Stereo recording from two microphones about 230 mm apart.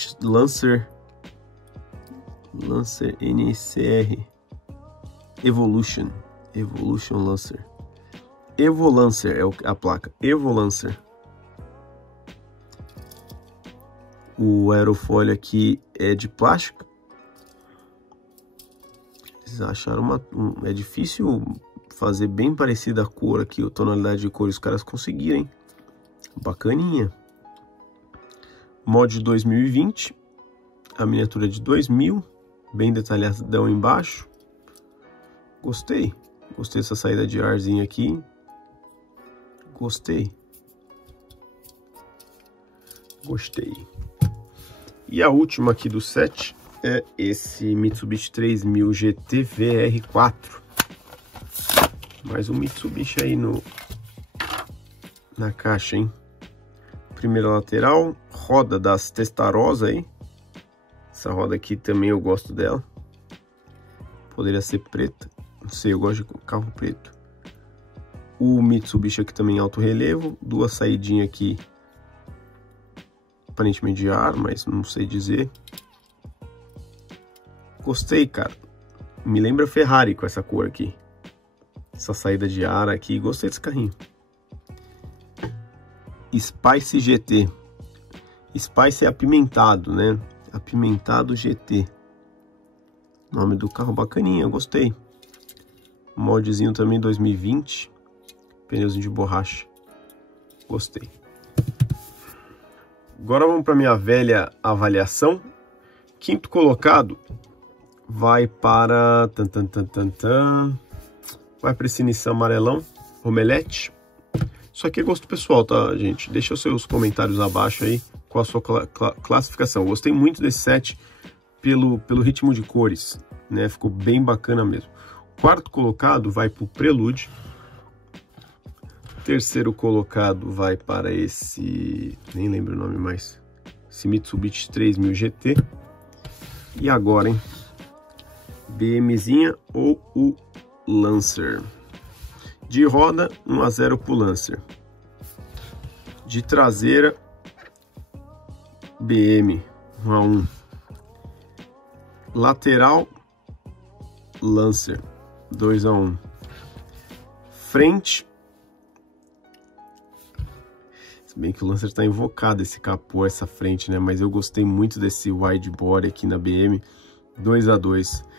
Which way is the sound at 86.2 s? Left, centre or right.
Centre.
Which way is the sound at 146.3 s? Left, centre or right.
Centre.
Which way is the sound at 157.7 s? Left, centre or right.
Centre.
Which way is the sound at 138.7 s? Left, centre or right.
Centre.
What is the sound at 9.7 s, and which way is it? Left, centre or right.
Speech, centre.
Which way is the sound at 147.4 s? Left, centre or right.
Centre.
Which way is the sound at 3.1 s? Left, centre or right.
Right.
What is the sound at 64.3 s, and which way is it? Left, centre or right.
Speech, centre.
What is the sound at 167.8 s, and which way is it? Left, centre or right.
Speech, left.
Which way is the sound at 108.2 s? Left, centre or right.
Centre.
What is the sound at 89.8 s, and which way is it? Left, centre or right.
Speech, centre.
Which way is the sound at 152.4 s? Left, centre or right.
Centre.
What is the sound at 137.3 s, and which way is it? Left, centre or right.
Music, centre.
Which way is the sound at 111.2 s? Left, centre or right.
Centre.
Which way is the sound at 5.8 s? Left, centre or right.
Centre.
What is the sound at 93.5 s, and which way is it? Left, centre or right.
Speech, centre.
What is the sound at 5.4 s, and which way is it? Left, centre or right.
Speech, centre.